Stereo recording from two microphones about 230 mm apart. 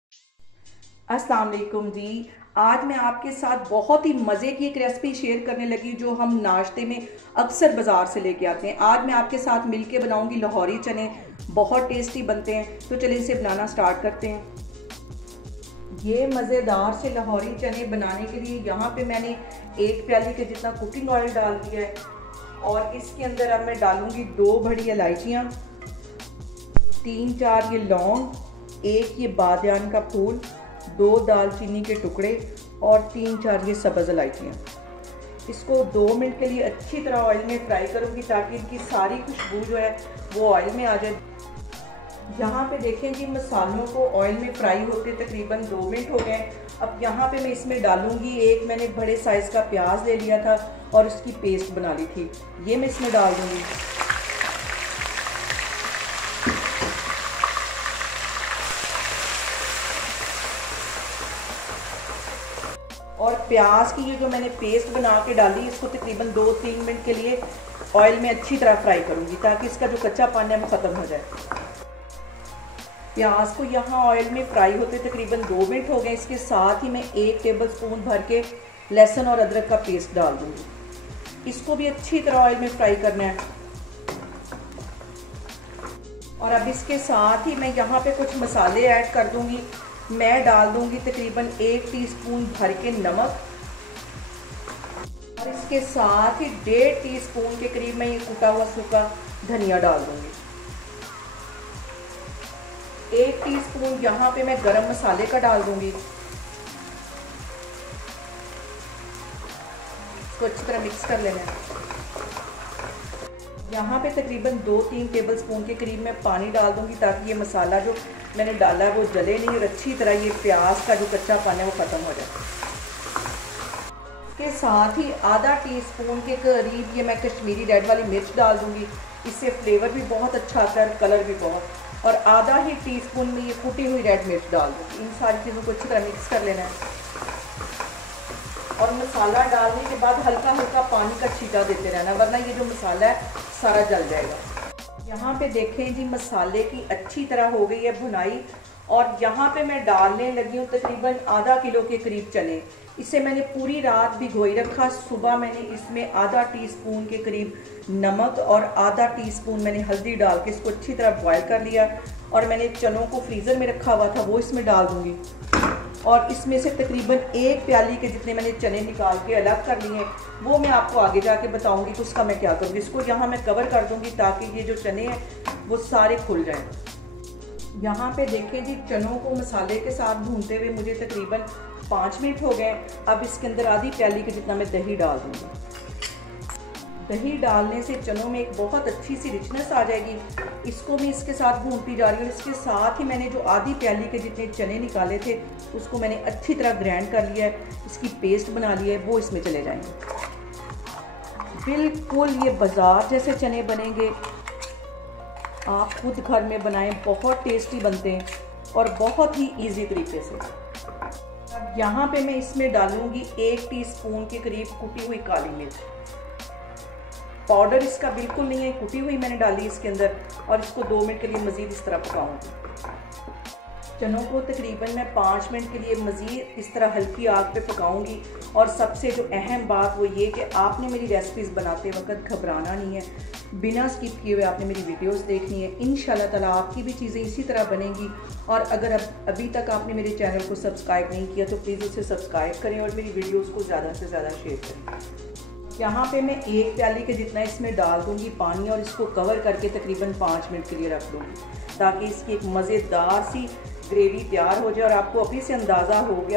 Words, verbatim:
अस्सलाम वालेकुम जी। आज मैं आपके साथ बहुत ही मज़े की एक रेसिपी शेयर करने लगी जो हम नाश्ते में अक्सर बाज़ार से लेके आते हैं। आज मैं आपके साथ मिलके बनाऊंगी लाहौरी चने। बहुत टेस्टी बनते हैं, तो चलिए इसे बनाना स्टार्ट करते हैं। ये मज़ेदार से लाहौरी चने बनाने के लिए यहाँ पे मैंने एक प्याली के जितना कुकिंग ऑयल डाल दिया है और इसके अंदर अब मैं डालूंगी दो बड़ी इलायचियाँ, तीन चार ये लौंग, एक ये बादियान का फूल, दो दालचीनी के टुकड़े और तीन चार ये सब्ज़ इलायचियाँ। इसको दो मिनट के लिए अच्छी तरह ऑयल में फ्राई करूँगी ताकि इनकी सारी खुशबू जो है वो ऑयल में आ जाए। यहाँ पे देखें कि मसालों को ऑयल में फ्राई होते तकरीबन दो मिनट हो गए। अब यहाँ पे मैं इसमें डालूँगी, एक मैंने बड़े साइज़ का प्याज ले लिया था और उसकी पेस्ट बना ली थी, ये मैं इसमें डाल दूँगी। और प्याज की ये जो मैंने पेस्ट बना के डाली, इसको तकरीबन दो तीन मिनट के लिए ऑयल में अच्छी तरह फ्राई करूँगी ताकि इसका जो कच्चा पानी है वो ख़त्म हो जाए। प्याज को यहाँ ऑयल में फ्राई होते तकरीबन दो मिनट हो गए। इसके साथ ही मैं एक टेबल स्पून भर के लहसुन और अदरक का पेस्ट डाल दूँगी। इसको भी अच्छी तरह ऑयल में फ्राई करना है। और अब इसके साथ ही मैं यहाँ पे कुछ मसाले ऐड कर दूँगी। मैं डाल दूंगी तकरीबन एक टीस्पून भर के नमक और इसके साथ ही डेढ़ टीस्पून के करीब मैं ये कुटा हुआ सूखा धनिया डाल दूंगी। एक टीस्पून यहाँ पे मैं गरम मसाले का डाल दूंगी। इसको अच्छी तरह मिक्स कर लेना है। यहाँ पे तकरीबन दो तीन टेबल स्पून के करीब मैं पानी डाल दूंगी ताकि ये मसाला जो मैंने डाला है वो जले नहीं और अच्छी तरह ये प्याज का जो कच्चा पानी है वो ख़त्म हो जाए। इसके साथ ही आधा टीस्पून के करीब ये मैं कश्मीरी रेड वाली मिर्च डाल दूंगी। इससे फ्लेवर भी बहुत अच्छा आता है, कलर भी बहुत। और आधा ही टीस्पून में ये कुटी हुई रेड मिर्च डाल दूंगी। इन सारी चीज़ों को अच्छी तरह मिक्स कर लेना है और मसाला डालने के बाद हल्का हल्का पानी का छींटा देते रहना, वरना ये जो मसाला है सारा जल जाएगा। यहाँ पे देखें जी मसाले की अच्छी तरह हो गई है भुनाई और यहाँ पे मैं डालने लगी हूँ तकरीबन आधा किलो के करीब चने। इसे मैंने पूरी रात भिगोई रखा। सुबह मैंने इसमें आधा टीस्पून के करीब नमक और आधा टीस्पून मैंने हल्दी डाल के इसको अच्छी तरह बॉयल कर लिया और मैंने चनों को फ्रीज़र में रखा हुआ था वो इसमें डाल दूँगी। और इसमें से तकरीबन एक प्याली के जितने मैंने चने निकाल के अलग कर लिए हैं वो मैं आपको आगे जाके बताऊंगी कि उसका मैं क्या करूँगी। इसको यहाँ मैं कवर कर दूँगी ताकि ये जो चने हैं वो सारे खुल जाएं। यहाँ पे देखें जी चनों को मसाले के साथ भूनते हुए मुझे तकरीबन पाँच मिनट हो गए। अब इसके अंदर आधी प्याली के जितना मैं दही डाल दूँगी। दही डालने से चनों में एक बहुत अच्छी सी रिचनेस आ जाएगी। इसको मैं इसके साथ भूनती जा रही हूँ। इसके साथ ही मैंने जो आधी प्याली के जितने चने निकाले थे उसको मैंने अच्छी तरह ग्राइंड कर लिया है, इसकी पेस्ट बना ली है, वो इसमें चले जाएंगे। बिल्कुल ये बाज़ार जैसे चने बनेंगे। आप खुद घर में बनाएं, बहुत टेस्टी बनते हैं और बहुत ही ईजी तरीके से। अब यहाँ पे मैं इसमें डालूँगी एक टीस्पून के करीब कुटी हुई काली मिर्च। पाउडर इसका बिल्कुल नहीं है, कुटी हुई मैंने डाली इसके अंदर और इसको दो मिनट के लिए मज़ीद इस तरह पकाऊंगी। चनों को तकरीबन मैं पाँच मिनट के लिए मज़ीद इस तरह हल्की आग पे पकाऊंगी। और सबसे जो अहम बात वो ये कि आपने मेरी रेसिपीज़ बनाते वक्त घबराना नहीं है, बिना स्किप किए हुए आपने मेरी वीडियोस देखनी है। इंशाल्लाह ताला आपकी भी चीज़ें इसी तरह बनेंगी। और अगर अब अभी तक आपने मेरे चैनल को सब्सक्राइब नहीं किया तो प्लीज़ उसे सब्सक्राइब करें और मेरी वीडियोज़ को ज़्यादा से ज़्यादा शेयर करें। यहाँ पे मैं एक प्याली के जितना इसमें डाल दूँगी पानी और इसको कवर करके तकरीबन पाँच मिनट के लिए रख दूँगी ताकि इसकी एक मज़ेदार सी ग्रेवी तैयार हो जाए। और आपको अभी से अंदाज़ा हो गया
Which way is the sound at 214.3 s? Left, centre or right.
Centre.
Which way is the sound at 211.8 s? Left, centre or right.
Centre.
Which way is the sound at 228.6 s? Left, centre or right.
Left.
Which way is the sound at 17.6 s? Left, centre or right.
Centre.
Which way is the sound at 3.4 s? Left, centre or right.
Left.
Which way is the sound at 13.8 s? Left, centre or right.
Left.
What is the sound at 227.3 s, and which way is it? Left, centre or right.
A woman's voice, centre.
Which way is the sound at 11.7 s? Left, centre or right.
Centre.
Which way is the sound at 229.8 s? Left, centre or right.
Centre.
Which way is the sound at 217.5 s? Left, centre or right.
Centre.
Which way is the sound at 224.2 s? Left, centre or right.
Centre.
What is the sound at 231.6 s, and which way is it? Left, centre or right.
A woman's voice, left.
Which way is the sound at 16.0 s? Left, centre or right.
Centre.